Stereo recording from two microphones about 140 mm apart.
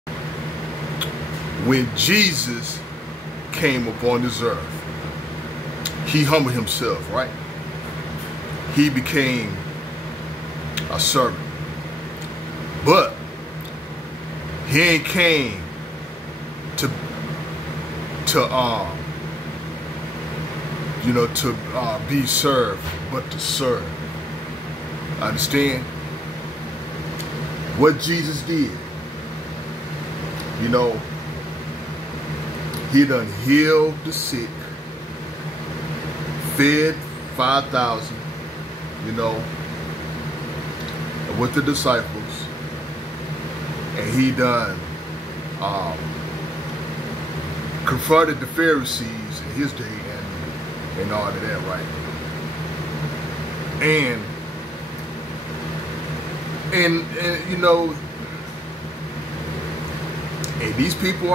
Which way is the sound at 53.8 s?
15° right (ahead or behind).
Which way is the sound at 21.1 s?
10° right (ahead or behind).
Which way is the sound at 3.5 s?
10° right (ahead or behind).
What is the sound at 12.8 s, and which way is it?
Speech, 15° right (ahead or behind).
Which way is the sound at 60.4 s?
15° right (ahead or behind).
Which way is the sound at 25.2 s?
10° right (ahead or behind).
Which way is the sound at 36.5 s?
15° right (ahead or behind).